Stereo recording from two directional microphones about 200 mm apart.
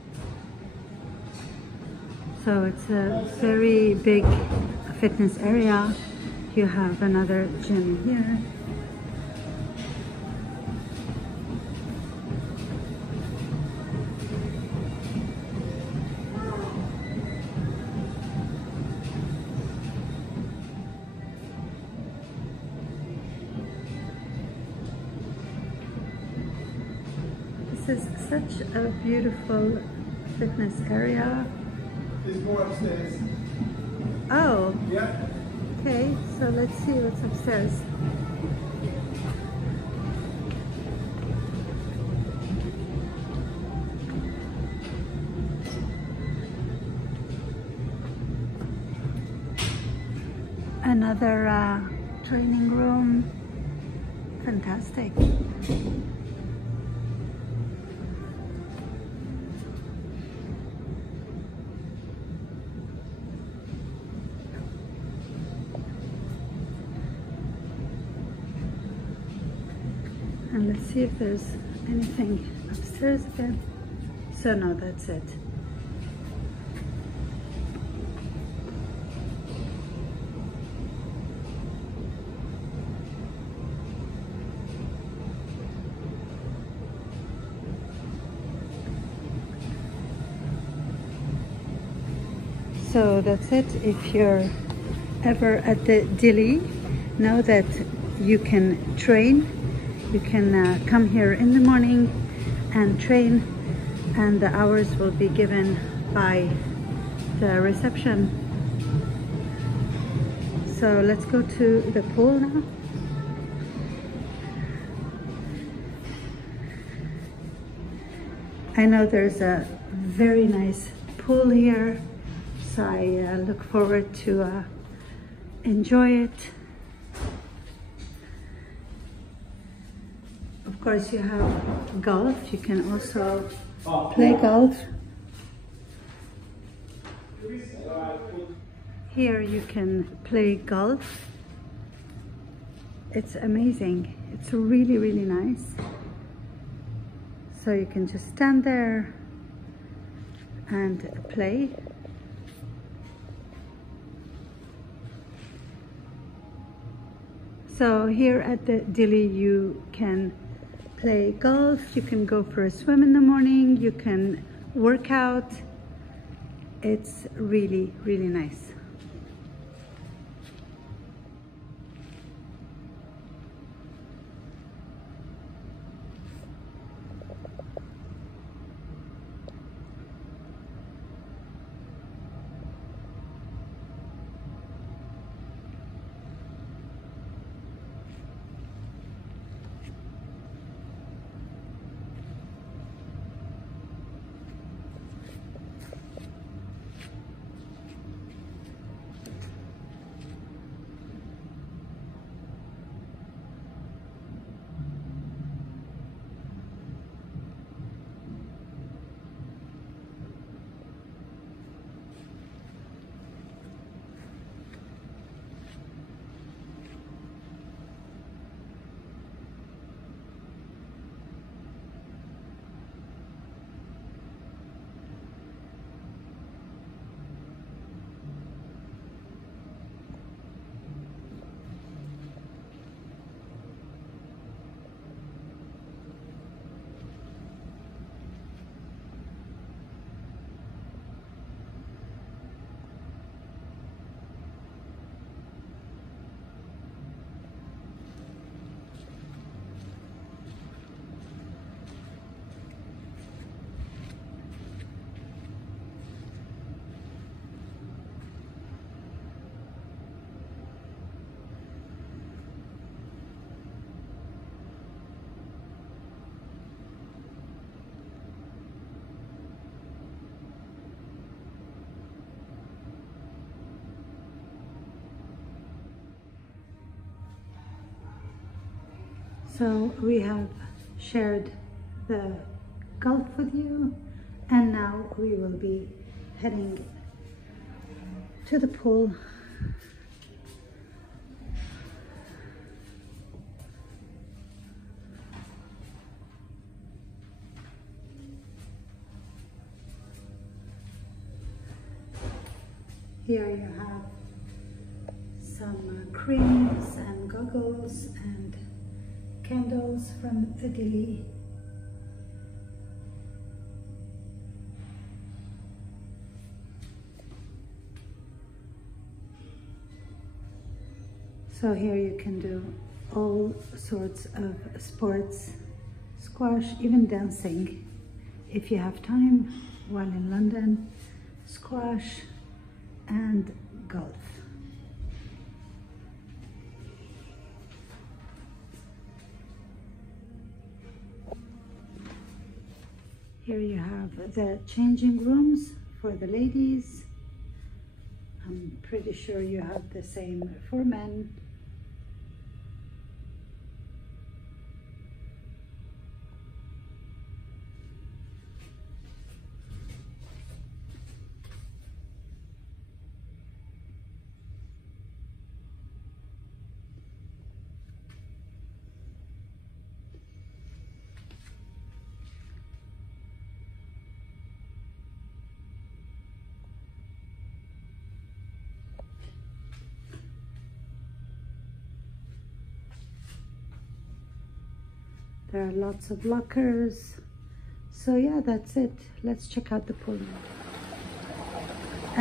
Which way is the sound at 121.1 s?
5° left (ahead or behind).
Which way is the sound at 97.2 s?
Centre (ahead or behind).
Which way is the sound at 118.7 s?
Centre (ahead or behind).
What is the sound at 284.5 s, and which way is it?
A woman's voice, 10° left (ahead or behind).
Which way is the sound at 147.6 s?
5° right (ahead or behind).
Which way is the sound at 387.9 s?
Centre (ahead or behind).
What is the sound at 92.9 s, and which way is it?
A woman's voice, 5° right (ahead or behind).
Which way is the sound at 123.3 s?
5° left (ahead or behind).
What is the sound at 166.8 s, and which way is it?
Speech, 50° right (ahead or behind).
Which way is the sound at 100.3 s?
5° left (ahead or behind).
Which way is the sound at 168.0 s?
Centre (ahead or behind).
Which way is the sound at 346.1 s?
15° left (ahead or behind).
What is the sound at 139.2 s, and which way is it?
A woman's voice, 5° left (ahead or behind).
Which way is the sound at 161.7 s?
10° left (ahead or behind).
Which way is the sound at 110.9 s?
10° left (ahead or behind).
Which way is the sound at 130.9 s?
10° left (ahead or behind).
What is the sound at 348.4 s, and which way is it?
A woman's voice, 10° left (ahead or behind).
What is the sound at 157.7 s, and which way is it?
A woman's voice, 5° left (ahead or behind).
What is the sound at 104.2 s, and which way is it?
A woman's voice, 5° left (ahead or behind).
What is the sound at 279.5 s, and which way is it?
A woman's voice, centre (ahead or behind).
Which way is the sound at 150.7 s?
Centre (ahead or behind).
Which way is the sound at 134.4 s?
25° left (ahead or behind).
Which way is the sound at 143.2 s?
5° left (ahead or behind).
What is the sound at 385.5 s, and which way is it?
A woman's voice, 5° right (ahead or behind).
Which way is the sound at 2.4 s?
5° left (ahead or behind).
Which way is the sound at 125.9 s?
5° left (ahead or behind).